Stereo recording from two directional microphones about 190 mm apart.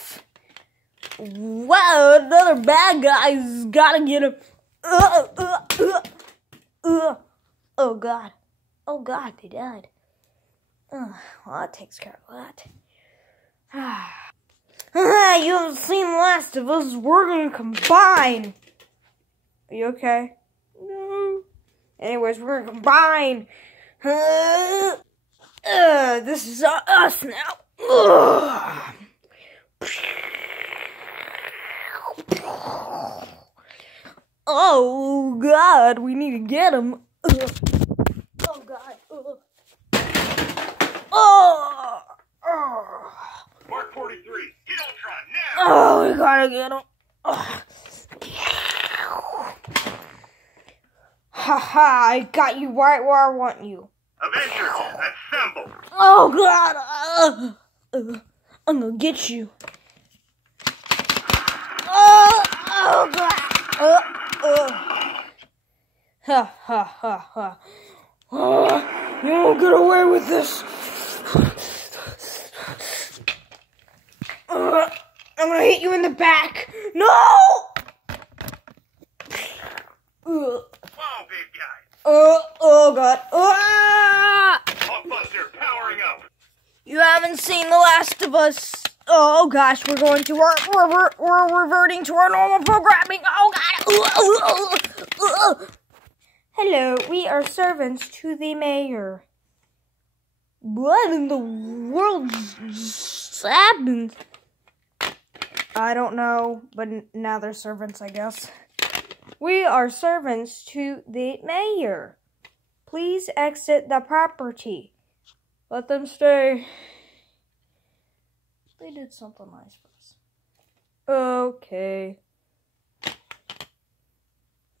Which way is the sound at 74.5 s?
15° left (ahead or behind).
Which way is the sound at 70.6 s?
20° right (ahead or behind).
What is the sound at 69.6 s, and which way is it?
Speech, 15° right (ahead or behind).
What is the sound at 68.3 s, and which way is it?
Gasp, 10° right (ahead or behind).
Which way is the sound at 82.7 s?
5° right (ahead or behind).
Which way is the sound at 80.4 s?
10° left (ahead or behind).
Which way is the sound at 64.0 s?
10° left (ahead or behind).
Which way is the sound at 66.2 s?
Centre (ahead or behind).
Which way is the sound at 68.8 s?
20° right (ahead or behind).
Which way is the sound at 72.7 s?
5° left (ahead or behind).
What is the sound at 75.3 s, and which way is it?
Speech, centre (ahead or behind).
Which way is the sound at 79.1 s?
Centre (ahead or behind).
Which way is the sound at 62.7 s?
5° right (ahead or behind).